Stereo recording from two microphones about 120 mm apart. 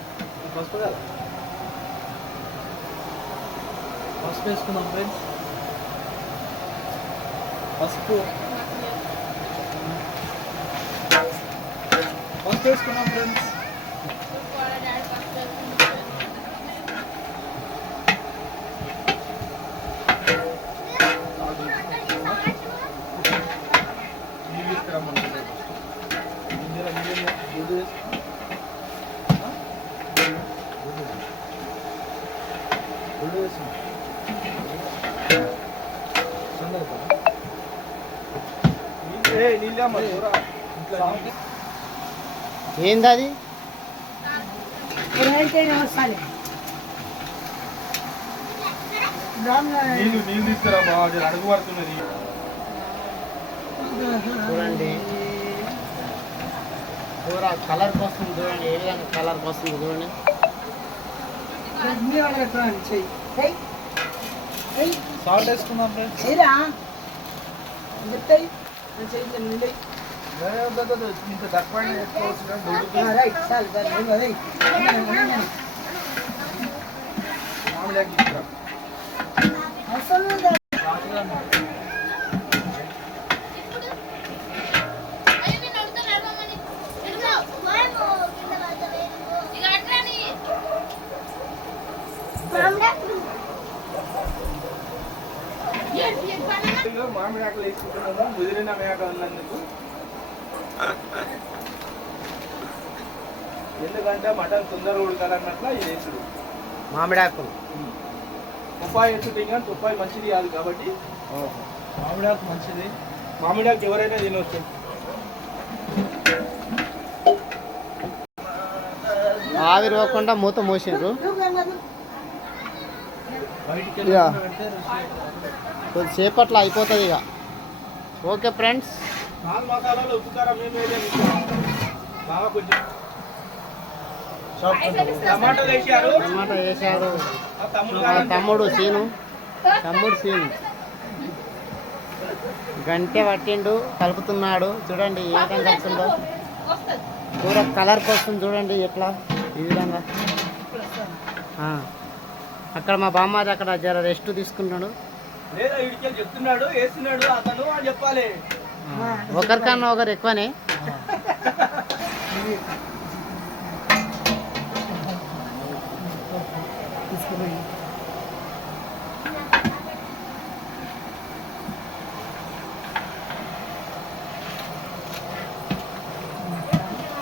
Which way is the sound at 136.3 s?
20° left (ahead or behind).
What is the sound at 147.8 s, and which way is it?
Speech, 15° left (ahead or behind).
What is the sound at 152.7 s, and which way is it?
Speech, 10° left (ahead or behind).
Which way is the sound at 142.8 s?
10° left (ahead or behind).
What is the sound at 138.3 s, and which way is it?
Speech, 10° left (ahead or behind).